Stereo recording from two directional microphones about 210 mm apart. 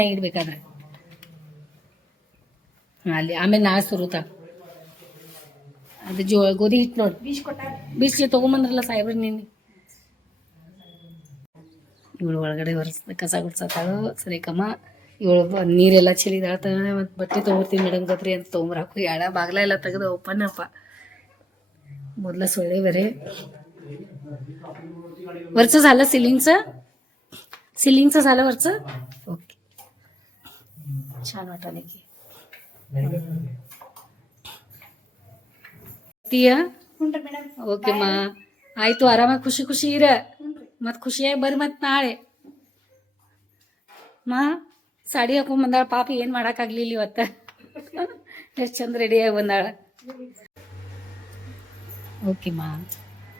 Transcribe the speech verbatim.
ಇಡ್ಬೇಕಾದ್ರೆ ಅಲ್ಲಿ ಆಮೇಲೆ ನಾ ಸುರುತ ಅದು ಜೋ ಗೋಧಿ ಹಿಟ್ಟು ನೋಡಿ ಬೀಸಿ ತೊಗೊಂಬಂದ್ರಲ್ಲ ಸಾಹೇಬ್ರಿ ನಿನ್ನೆ ಇವಳು ಒಳಗಡೆ ಒರೆಸ್ದ ಕಸ ಗುಡ್ಸತ್ತಾಳು ಸರಿಕಮ್ಮ ಇವಳು ನೀರೆಲ್ಲ ಚೆಲ್ಲಿದಾಳ್ತಾಳೆ ಮತ್ತು ಬಟ್ಟೆ ತೊಗೊಳ್ತೀನಿ ಮೇಡಮ್ ಗತ್ರಿ ಅಂತ ತೊಗೊಂಬರಾಕು ಎಡ ಬಾಗ್ಲ ಎಲ್ಲ ತೆಗೆದು ಓಪನ್ನಪ್ಪ ಮೊದಲ ಸೊಳ್ಳೆ ಬೇರೆ वरचं झालं सिलिंगचं सिलिंगचं झालं वरचं ओके छान वाटलं की ತೀಯಾ ಓಕೆ ಮಾ ಆಯ್ತು ಆರಾಮಾಗಿ ಖುಷಿ ಖುಷಿ ಇರ ಮತ್ ಖುಷಿಯಾಗಿ ಬರ್ರಿ ಮತ್ ನಾಳೆ ಮಾ ಸಾಡಿ ಹಾಕೊಂಡ್ ಬಂದಾಳ ಪಾಪ ಏನ್ ಮಾಡಕ್ ಆಗ್ಲಿಲ್ಲ ಇವತ್ತ ಎಷ್ಟು ಚಂದ ರೆಡಿಯಾಗಿ ಬಂದಾಳ ಓಕೆ ಮಾ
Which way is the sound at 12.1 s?
5° left (ahead or behind).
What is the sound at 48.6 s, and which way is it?
A woman's voice, 10° right (ahead or behind).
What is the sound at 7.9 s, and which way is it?
A woman's voice, 10° right (ahead or behind).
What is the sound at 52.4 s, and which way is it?
A woman's voice, centre (ahead or behind).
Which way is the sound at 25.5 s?
5° right (ahead or behind).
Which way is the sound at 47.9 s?
10° right (ahead or behind).